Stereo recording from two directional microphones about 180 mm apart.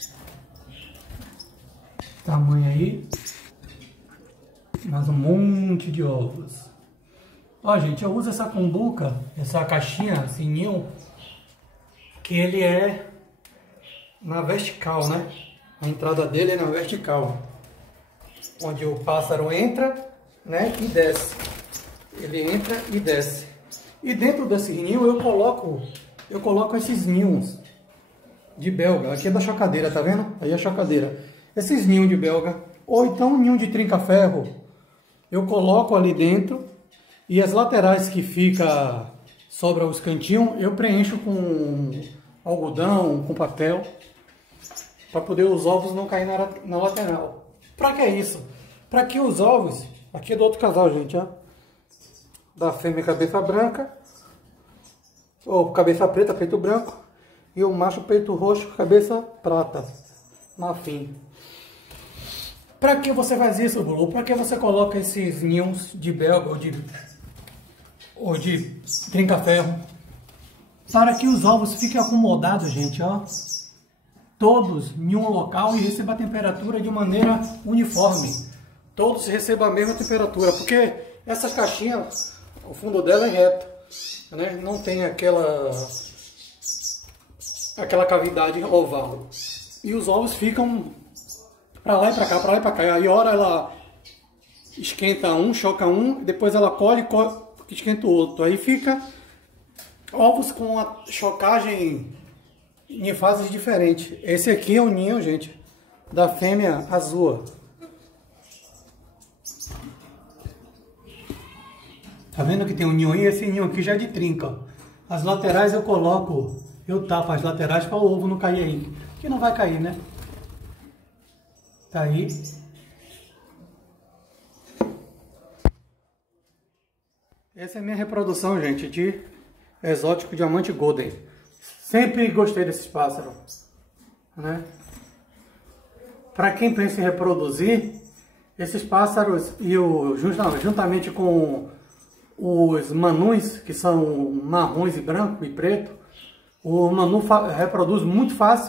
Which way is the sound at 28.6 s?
10° left (ahead or behind).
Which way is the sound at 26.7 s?
25° left (ahead or behind).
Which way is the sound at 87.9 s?
35° left (ahead or behind).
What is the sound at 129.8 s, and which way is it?
Speech, 15° right (ahead or behind).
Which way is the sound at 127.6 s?
5° left (ahead or behind).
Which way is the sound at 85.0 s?
30° left (ahead or behind).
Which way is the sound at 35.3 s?
25° left (ahead or behind).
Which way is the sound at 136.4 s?
15° right (ahead or behind).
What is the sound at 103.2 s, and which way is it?
Speech, 35° left (ahead or behind).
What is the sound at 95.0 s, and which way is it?
Speech, 35° left (ahead or behind).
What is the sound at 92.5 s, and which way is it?
Speech, 40° left (ahead or behind).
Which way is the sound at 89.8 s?
35° left (ahead or behind).